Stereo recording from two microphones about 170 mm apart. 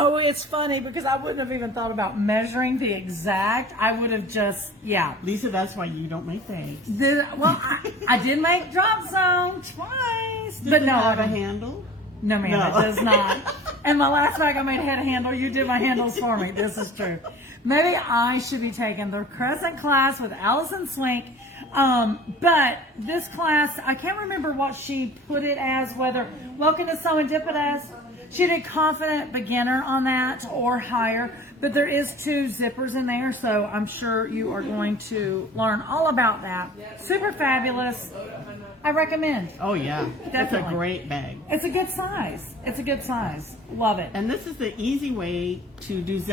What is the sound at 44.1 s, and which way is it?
A woman's voice, 5° right (ahead or behind).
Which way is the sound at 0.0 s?
30° right (ahead or behind).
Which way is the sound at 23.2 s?
15° right (ahead or behind).